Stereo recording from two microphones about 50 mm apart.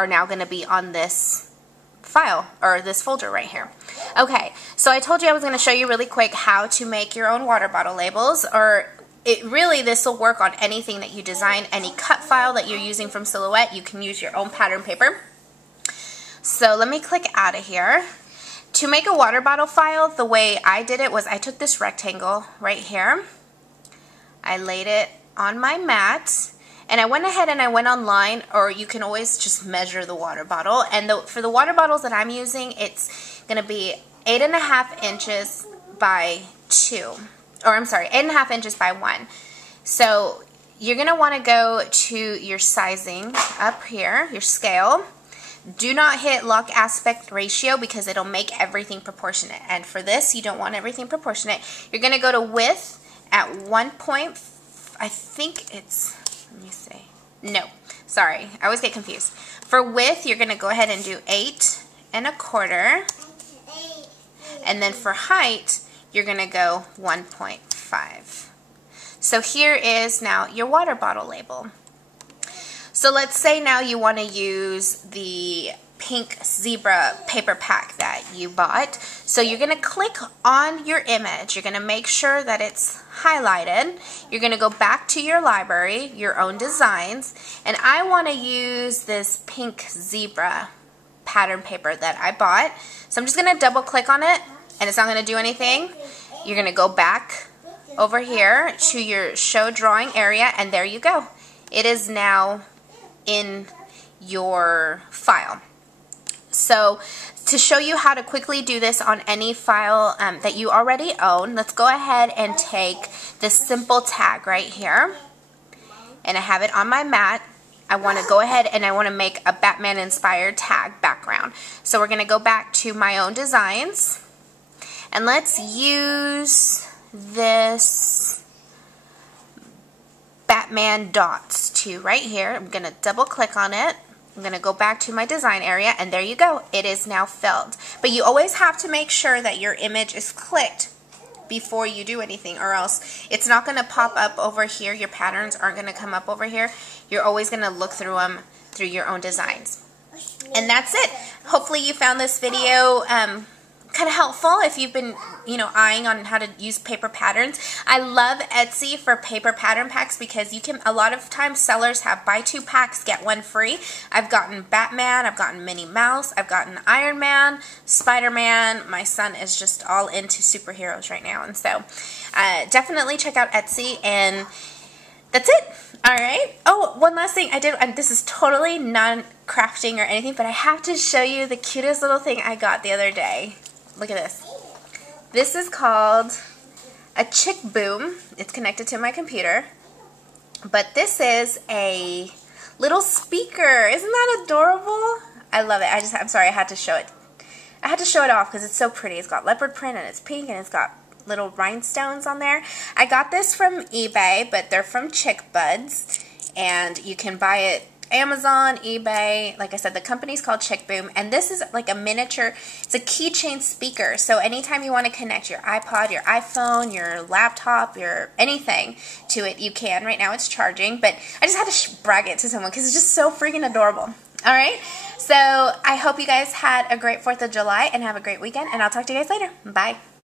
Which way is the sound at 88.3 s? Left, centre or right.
Left.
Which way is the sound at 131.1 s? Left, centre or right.
Right.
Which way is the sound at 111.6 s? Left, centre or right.
Right.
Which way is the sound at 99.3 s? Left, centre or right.
Centre.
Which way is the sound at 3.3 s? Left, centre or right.
Centre.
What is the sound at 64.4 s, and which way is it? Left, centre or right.
A woman's voice, centre.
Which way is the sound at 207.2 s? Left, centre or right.
Centre.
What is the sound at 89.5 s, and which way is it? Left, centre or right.
A woman's voice, centre.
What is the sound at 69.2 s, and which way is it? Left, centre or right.
A woman's voice, centre.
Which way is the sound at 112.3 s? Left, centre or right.
Right.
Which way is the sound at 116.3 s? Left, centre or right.
Centre.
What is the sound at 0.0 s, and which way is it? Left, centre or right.
Speech, centre.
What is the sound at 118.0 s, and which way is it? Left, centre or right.
A woman's voice, centre.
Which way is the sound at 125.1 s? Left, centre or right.
Right.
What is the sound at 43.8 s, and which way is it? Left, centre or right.
Speech, centre.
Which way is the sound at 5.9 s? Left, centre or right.
Centre.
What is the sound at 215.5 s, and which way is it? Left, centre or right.
A woman's voice, centre.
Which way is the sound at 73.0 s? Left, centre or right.
Centre.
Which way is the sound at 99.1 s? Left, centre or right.
Centre.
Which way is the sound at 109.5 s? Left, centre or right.
Centre.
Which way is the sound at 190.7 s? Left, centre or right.
Centre.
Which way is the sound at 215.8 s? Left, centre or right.
Centre.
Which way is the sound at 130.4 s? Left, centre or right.
Right.